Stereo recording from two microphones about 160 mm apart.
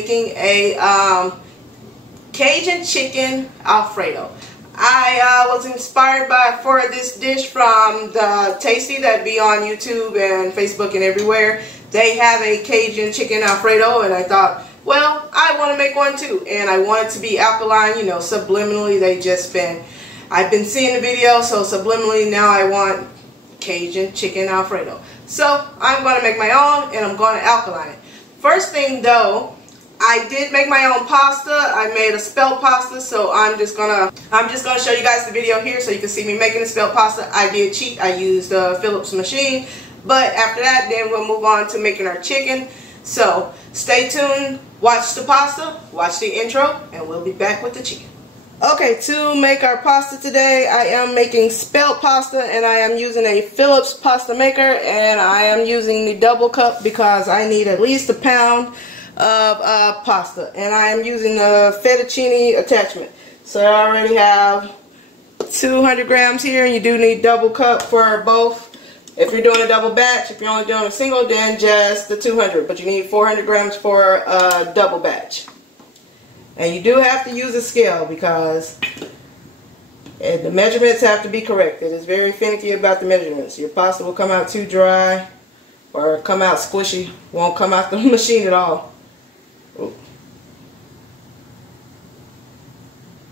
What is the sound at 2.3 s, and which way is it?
A woman's voice, 5° right (ahead or behind).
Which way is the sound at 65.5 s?
50° left (ahead or behind).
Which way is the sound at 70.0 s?
35° left (ahead or behind).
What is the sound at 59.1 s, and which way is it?
Speech, 65° left (ahead or behind).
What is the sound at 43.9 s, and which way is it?
A man's voice, 5° right (ahead or behind).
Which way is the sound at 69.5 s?
35° left (ahead or behind).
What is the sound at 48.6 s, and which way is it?
Speech, 45° left (ahead or behind).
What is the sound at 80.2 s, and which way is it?
Speech, 40° left (ahead or behind).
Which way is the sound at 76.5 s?
35° left (ahead or behind).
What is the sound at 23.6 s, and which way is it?
A man's voice, 5° right (ahead or behind).